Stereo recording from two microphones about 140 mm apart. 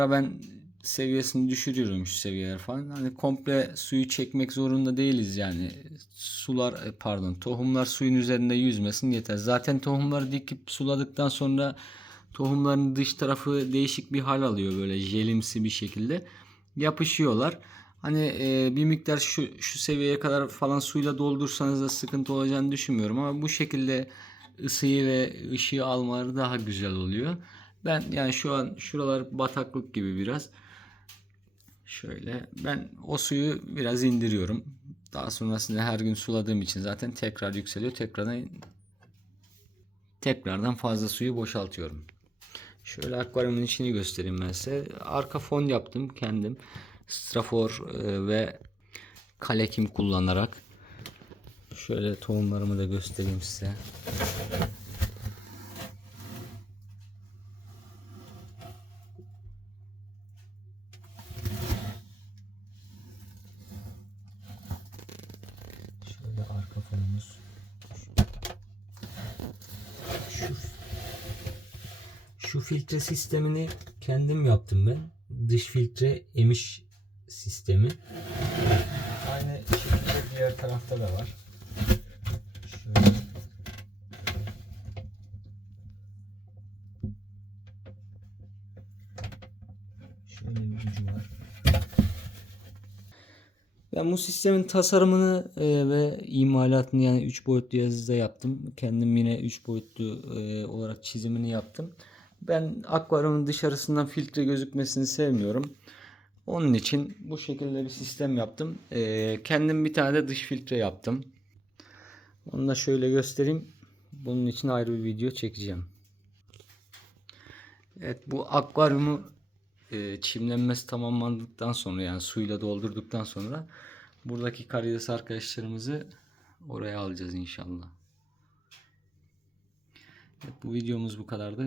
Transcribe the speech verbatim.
Ben seviyesini düşürüyorum şu seviyeler falan. Hani komple suyu çekmek zorunda değiliz yani. Sular pardon tohumlar suyun üzerinde yüzmesin yeter. Zaten tohumları dikip suladıktan sonra tohumların dış tarafı değişik bir hal alıyor, böyle jelimsi bir şekilde yapışıyorlar. Hani e, bir miktar şu şu seviyeye kadar falan suyla doldursanız da sıkıntı olacağını düşünmüyorum ama bu şekilde ısıyı ve ışığı almaları daha güzel oluyor. Ben yani şu an şuralar bataklık gibi biraz. Şöyle ben o suyu biraz indiriyorum. Daha sonrasında her gün suladığım için zaten tekrar yükseliyor. Tekrardan tekrardan fazla suyu boşaltıyorum. Şöyle akvaryumun içini göstereyim ben size. Arka fon yaptım kendim. Strafor ve kalekim kullanarak. Şöyle tohumlarımı da göstereyim size. Şöyle arka fonumuz. Şu, şu filtre sistemini kendim yaptım ben. Dış filtre emiş sistemi. Aynı şekilde diğer tarafta da var. Şöyle. Şöyle bir ucu var. Ben bu sistemin tasarımını e, ve imalatını yani üç boyutlu yazıda yaptım. Kendim yine üç boyutlu e, olarak çizimini yaptım. Ben akvaryumun dışarısından filtre gözükmesini sevmiyorum. Onun için bu şekilde bir sistem yaptım. Ee, kendim bir tane de dış filtre yaptım. Onu da şöyle göstereyim. Bunun için ayrı bir video çekeceğim. Evet, bu akvaryumu e, çimlenmesi tamamlandıktan sonra yani suyla doldurduktan sonra buradaki karides arkadaşlarımızı oraya alacağız inşallah. Evet, bu videomuz bu kadardı.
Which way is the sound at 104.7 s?
20° left (ahead or behind).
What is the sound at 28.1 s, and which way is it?
Speech, 20° left (ahead or behind).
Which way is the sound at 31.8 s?
10° left (ahead or behind).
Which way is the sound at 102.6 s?
20° left (ahead or behind).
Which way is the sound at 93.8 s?
45° left (ahead or behind).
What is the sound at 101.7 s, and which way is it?
Speech, 10° left (ahead or behind).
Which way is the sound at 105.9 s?
Centre (ahead or behind).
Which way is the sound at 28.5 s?
5° right (ahead or behind).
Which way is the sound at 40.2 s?
10° left (ahead or behind).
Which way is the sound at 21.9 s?
5° left (ahead or behind).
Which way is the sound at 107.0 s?
40° left (ahead or behind).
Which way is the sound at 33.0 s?
25° left (ahead or behind).